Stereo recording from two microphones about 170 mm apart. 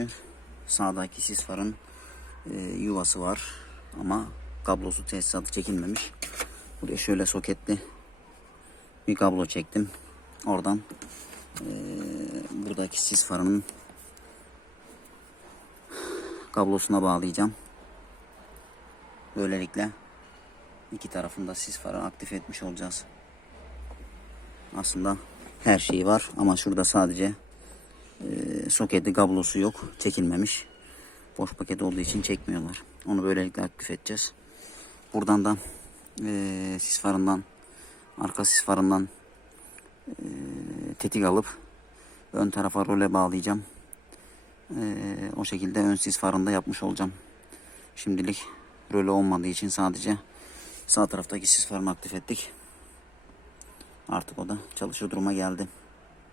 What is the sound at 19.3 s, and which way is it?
Speech, 10° left (ahead or behind).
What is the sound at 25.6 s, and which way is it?
Speech, 30° left (ahead or behind).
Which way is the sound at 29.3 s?
25° left (ahead or behind).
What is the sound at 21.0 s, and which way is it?
Speech, centre (ahead or behind).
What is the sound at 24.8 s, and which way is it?
Speech, 15° left (ahead or behind).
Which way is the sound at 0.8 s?
10° left (ahead or behind).